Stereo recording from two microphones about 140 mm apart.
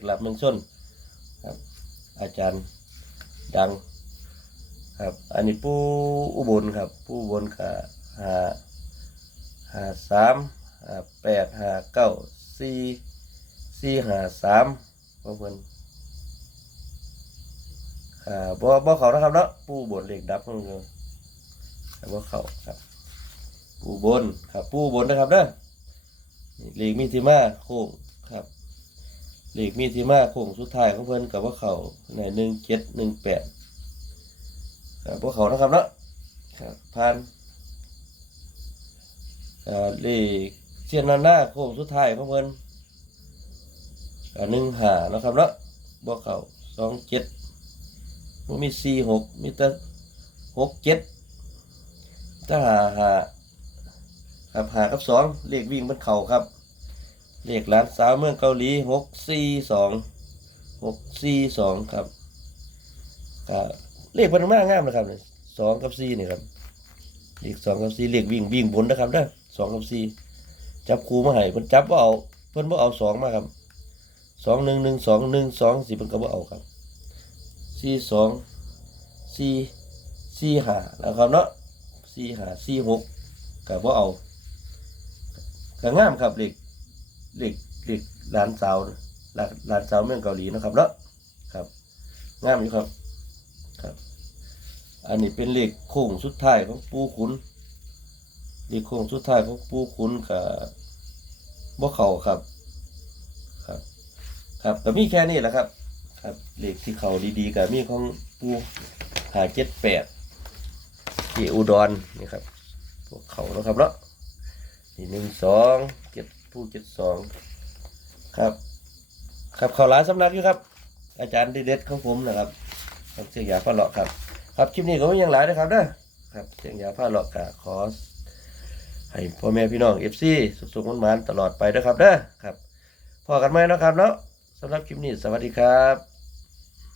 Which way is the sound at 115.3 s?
10° right (ahead or behind).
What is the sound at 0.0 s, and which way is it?
Cricket, 40° right (ahead or behind).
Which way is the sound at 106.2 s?
50° right (ahead or behind).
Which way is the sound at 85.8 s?
35° right (ahead or behind).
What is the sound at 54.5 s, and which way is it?
Speech, 30° right (ahead or behind).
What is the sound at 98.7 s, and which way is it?
Speech, 45° right (ahead or behind).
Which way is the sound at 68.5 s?
65° right (ahead or behind).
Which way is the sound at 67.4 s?
65° right (ahead or behind).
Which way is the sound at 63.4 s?
45° right (ahead or behind).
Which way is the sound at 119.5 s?
40° right (ahead or behind).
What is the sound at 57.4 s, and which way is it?
Speech, 45° right (ahead or behind).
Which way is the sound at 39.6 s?
40° right (ahead or behind).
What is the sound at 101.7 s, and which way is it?
Speech, 45° right (ahead or behind).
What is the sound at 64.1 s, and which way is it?
Speech, 65° right (ahead or behind).